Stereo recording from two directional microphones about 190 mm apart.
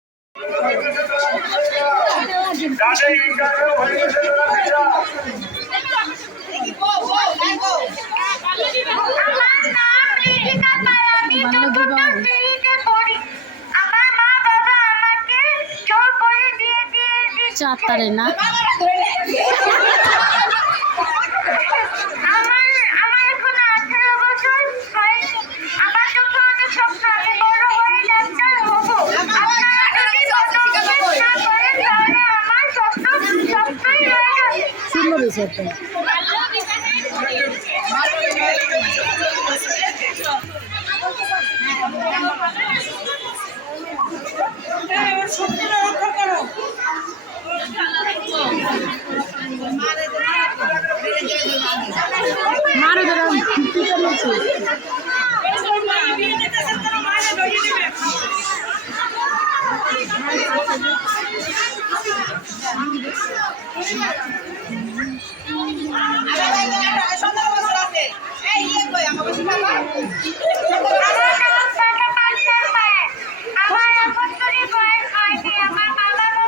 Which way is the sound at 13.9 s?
15° left (ahead or behind).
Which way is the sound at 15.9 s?
15° left (ahead or behind).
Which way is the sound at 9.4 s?
25° left (ahead or behind).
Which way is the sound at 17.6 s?
25° right (ahead or behind).